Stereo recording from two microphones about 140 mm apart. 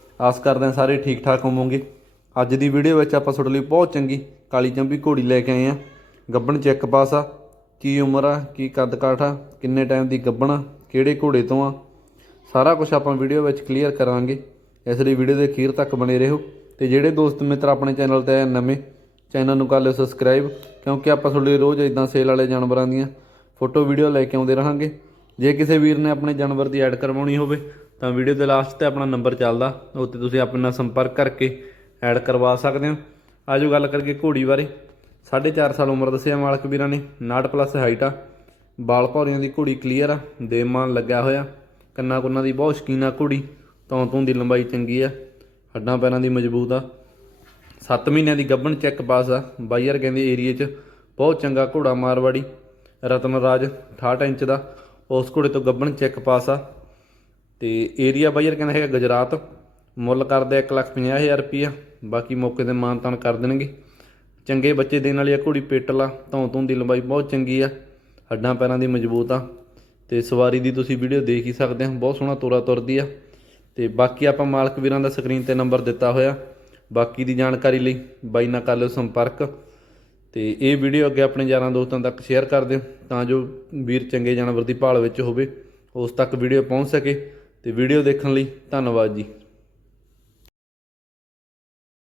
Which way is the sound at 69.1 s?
5° left (ahead or behind).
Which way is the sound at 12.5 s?
15° right (ahead or behind).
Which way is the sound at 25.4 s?
15° right (ahead or behind).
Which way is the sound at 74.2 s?
10° right (ahead or behind).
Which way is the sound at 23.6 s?
15° right (ahead or behind).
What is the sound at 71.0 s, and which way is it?
A man's voice, centre (ahead or behind).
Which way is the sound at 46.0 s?
20° left (ahead or behind).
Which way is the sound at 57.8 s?
10° left (ahead or behind).